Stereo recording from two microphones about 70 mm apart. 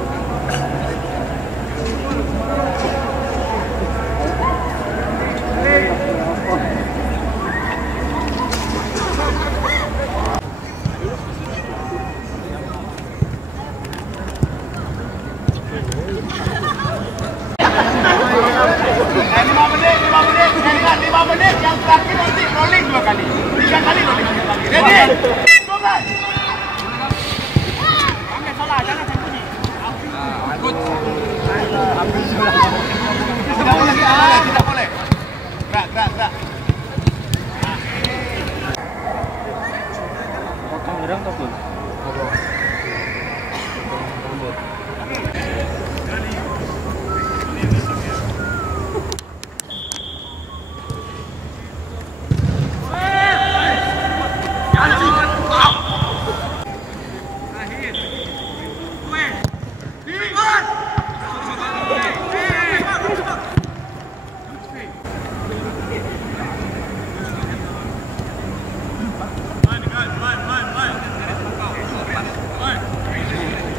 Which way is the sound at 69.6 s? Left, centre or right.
Right.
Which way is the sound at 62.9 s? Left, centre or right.
Centre.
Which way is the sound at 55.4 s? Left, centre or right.
Centre.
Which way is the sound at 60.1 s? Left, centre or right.
Centre.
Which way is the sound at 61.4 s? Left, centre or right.
Centre.